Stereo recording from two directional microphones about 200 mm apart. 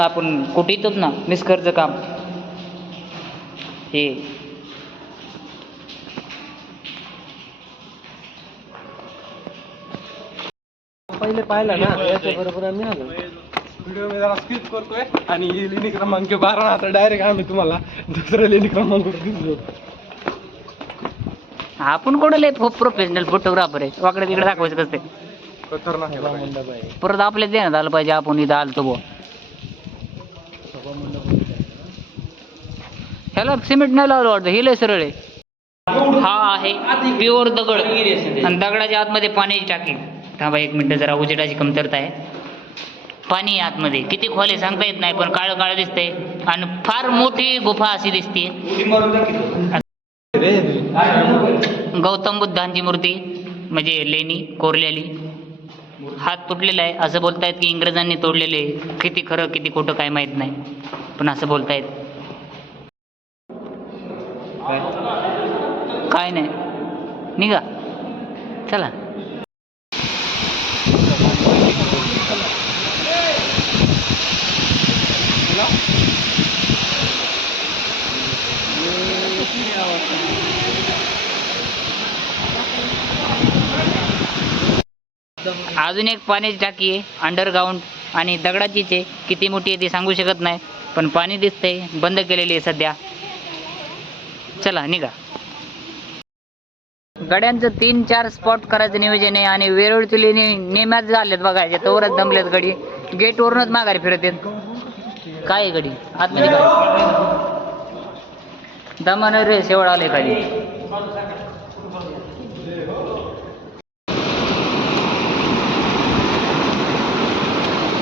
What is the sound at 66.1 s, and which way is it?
A man's voice, centre (ahead or behind).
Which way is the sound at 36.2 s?
Centre (ahead or behind).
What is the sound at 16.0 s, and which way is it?
A man's voice, 30° left (ahead or behind).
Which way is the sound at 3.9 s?
5° left (ahead or behind).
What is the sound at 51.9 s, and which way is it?
A man's voice, centre (ahead or behind).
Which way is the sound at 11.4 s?
15° left (ahead or behind).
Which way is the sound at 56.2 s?
Centre (ahead or behind).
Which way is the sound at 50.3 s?
25° left (ahead or behind).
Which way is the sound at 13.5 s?
15° left (ahead or behind).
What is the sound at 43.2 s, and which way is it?
Speech, centre (ahead or behind).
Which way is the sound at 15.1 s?
25° left (ahead or behind).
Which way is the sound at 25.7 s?
15° left (ahead or behind).